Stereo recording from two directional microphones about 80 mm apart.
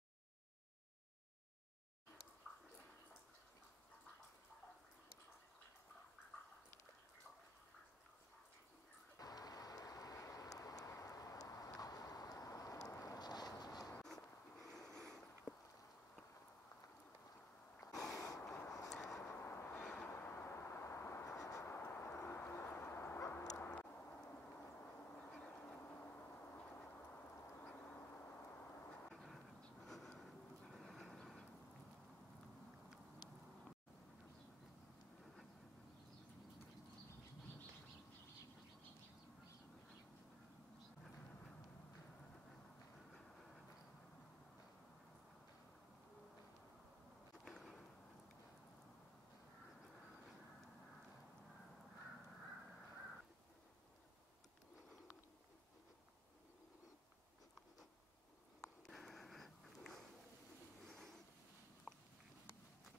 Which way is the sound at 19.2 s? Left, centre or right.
Left.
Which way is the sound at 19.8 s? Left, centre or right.
Centre.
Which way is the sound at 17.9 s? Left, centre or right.
Left.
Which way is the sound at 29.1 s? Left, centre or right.
Centre.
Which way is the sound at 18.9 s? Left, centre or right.
Centre.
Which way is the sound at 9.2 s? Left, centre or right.
Left.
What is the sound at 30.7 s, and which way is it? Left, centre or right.
Vehicle, centre.